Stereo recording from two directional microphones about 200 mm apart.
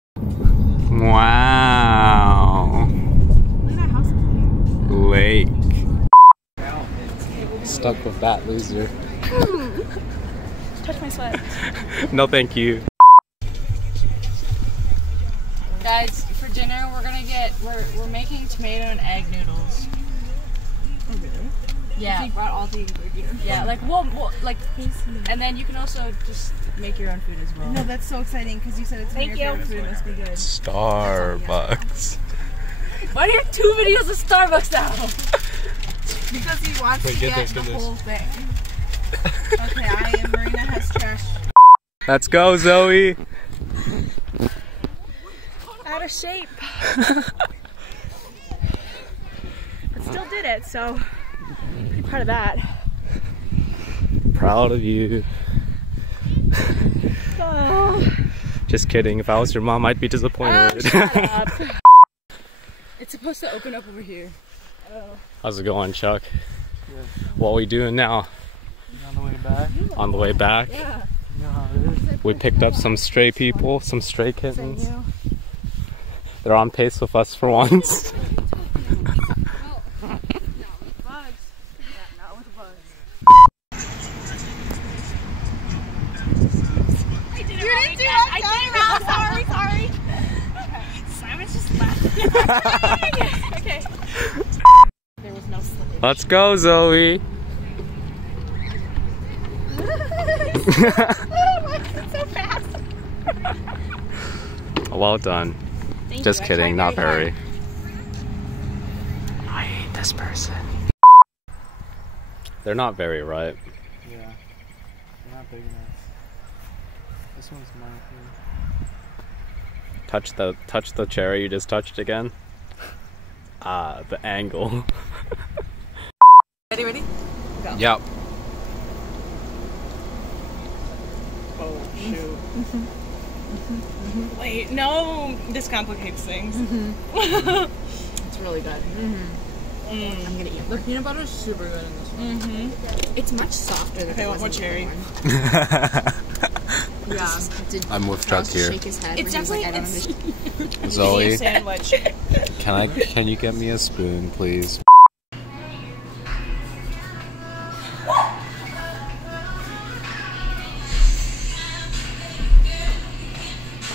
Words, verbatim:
Wow. Look at that house up here. Lake. Stuck with that loser. Touch my sweat. No, thank you. Guys, for dinner we're gonna get we're we're making tomato and egg noodles. Oh really? Yeah. So you brought all the ingredients. Yeah, like well, well like, and then you can also just make your own food as well. No, that's so exciting because you said it's Thank your favorite food. It must be good. Starbucks. Why do you have two videos of Starbucks now? Because he wants Wait, to get, get this, the get whole thing. Okay, I am Marina has trash. Let's go, Zoe. Out of shape. But still did it, so pretty proud of that. Proud of you. Oh. Just kidding. If I was your mom, I'd be disappointed. Oh, shut up. It's supposed to open up over here. Oh. How's it going, Chuck? Good. What are we doing now? On the way back. On the way back? Yeah. You know how it is. We picked up some stray people, some stray kittens. They're on pace with us for once. Okay. There was no slippage. Let's go, Zoe. So fast. Well done. Thank Just you. kidding, not very. Hard. I hate this person. They're not very ripe. Yeah. They're not big enough. This one's mine too. Touch the touch the cherry you just touched again. Ah, the angle. Ready, ready? Go. Yep. Oh shoot. Mm-hmm. Mm-hmm. Wait, no, this complicates things. Mm-hmm. It's really good. Mm-hmm. Mm. I'm gonna eat. The peanut butter is super good in this one. Mm-hmm. It's much softer than okay, it was. Okay, one cherry. Yeah, I'm with Chuck here. It's definitely like, it's Zoe. Sandwich. Can I? Can you get me a spoon, please?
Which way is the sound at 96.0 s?
10° left (ahead or behind).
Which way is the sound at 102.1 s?
5° right (ahead or behind).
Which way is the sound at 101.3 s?
Centre (ahead or behind).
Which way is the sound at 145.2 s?
15° left (ahead or behind).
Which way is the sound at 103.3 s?
15° left (ahead or behind).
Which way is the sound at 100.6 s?
15° left (ahead or behind).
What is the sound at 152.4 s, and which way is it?
Speech, 35° left (ahead or behind).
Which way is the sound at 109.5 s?
10° left (ahead or behind).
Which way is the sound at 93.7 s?
5° right (ahead or behind).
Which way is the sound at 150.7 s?
45° left (ahead or behind).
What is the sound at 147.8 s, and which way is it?
Speech, 20° left (ahead or behind).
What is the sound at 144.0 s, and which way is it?
Speech, 35° left (ahead or behind).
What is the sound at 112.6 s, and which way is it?
Speech, 5° right (ahead or behind).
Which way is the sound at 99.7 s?
Centre (ahead or behind).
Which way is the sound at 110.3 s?
15° left (ahead or behind).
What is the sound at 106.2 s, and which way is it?
Speech, 20° left (ahead or behind).